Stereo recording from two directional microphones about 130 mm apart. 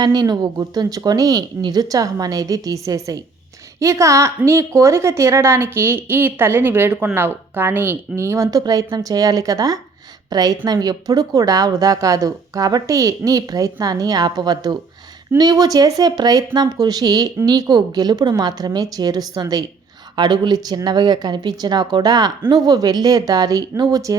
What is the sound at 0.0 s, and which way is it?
A woman's voice, 30° right (ahead or behind).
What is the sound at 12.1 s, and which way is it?
A woman's voice, 25° right (ahead or behind).